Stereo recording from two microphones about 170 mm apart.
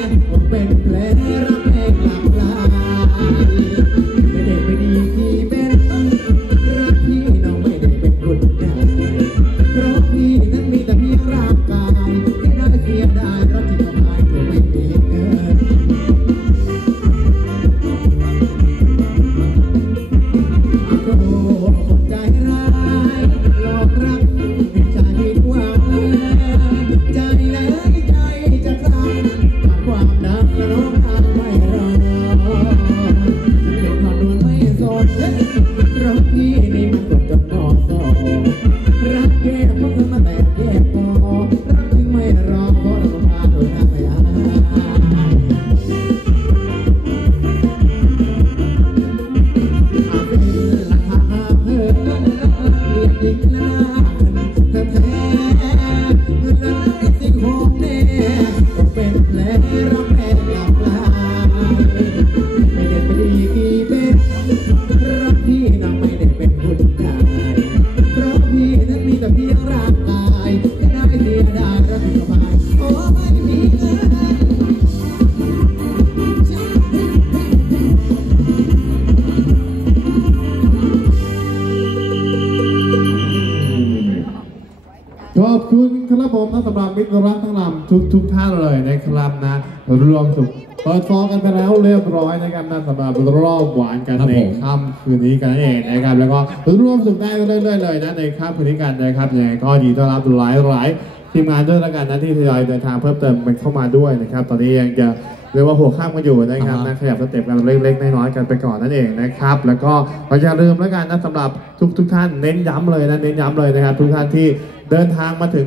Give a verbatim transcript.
ผมเป็นแผลรักแรงหลากหลายไม่ได้เป็นดีที่เป็นรักพี่น้องไม่ได้เป็นคนได้เพราะพี่นั้นมีแต่เพียงร่างกายที่น่าเสียดายรักที่ทำให้ตัวไม่มีเงินโอ้คนใจร้ายหลอกรักให้ใจผิดหวังใจเลยใจจะคลั่งความดังร้องไห้ไม่รอเก็บความนวลไม่สนรักพี่นี่มันกดจนพอสอรักแค่เพราะเธอมาแต่แค่พอรักจึงไม่รอเพราะเราพาโดยน้ำไม่อาเป็นราคาเธอเรียกอีกนะเธอแท้เงินละไอ้สิ่งของแน่ก็เป็นแผลรักแรงหลากหลายไม่ได้เป็นดีกี่เป็นรักพี่น้องไม่ได้เป็นคนได้เพราะพี่นั้นมีแต่เพียงร่างกายจะได้เสียดายรักที่สบายโอ้ไม่มีเงินขอบคุณครับผมสำหรับมิตรรักทั้งลำทุกทุกท่านเลยนะครับนะรวมสุขเปิดฟองกันไปแล้วเรียบร้อยนะครับนะสำหรับรอบหวานกันในค่ำคืนนี้กันเองนะครับแล้วก็ร่วมสุขได้เรื่อยๆเลยนะในค่ำคืนนี้กันนะครับยังไงก็ยินดีต้อนรับหลายหลายทีมงานด้วยแล้วกันนะที่ทยอยเดินทางเพิ่มเติมมันเข้ามาด้วยนะครับตอนนี้ยังจะเรียกว่าหัวข้ามกันอยู่นะครับนะขยับสเต็ปกันเล็กๆน้อยๆกันไปก่อนนั่นเองนะครับแล้วก็อย่าลืมแล้วกันนะสำหรับทุกๆท่านเน้นย้ำเลยนะเน้นย้ำเลยนะครับทุกท่านที่เดินทางมาถึง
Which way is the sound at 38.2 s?
35° right (ahead or behind).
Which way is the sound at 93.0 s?
35° right (ahead or behind).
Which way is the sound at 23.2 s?
30° right (ahead or behind).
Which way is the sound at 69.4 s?
35° right (ahead or behind).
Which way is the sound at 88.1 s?
30° right (ahead or behind).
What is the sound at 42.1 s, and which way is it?
Music, 30° right (ahead or behind).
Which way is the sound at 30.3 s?
35° right (ahead or behind).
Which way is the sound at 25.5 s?
35° right (ahead or behind).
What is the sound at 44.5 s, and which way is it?
Music, 35° right (ahead or behind).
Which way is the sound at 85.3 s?
30° right (ahead or behind).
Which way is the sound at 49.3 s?
35° right (ahead or behind).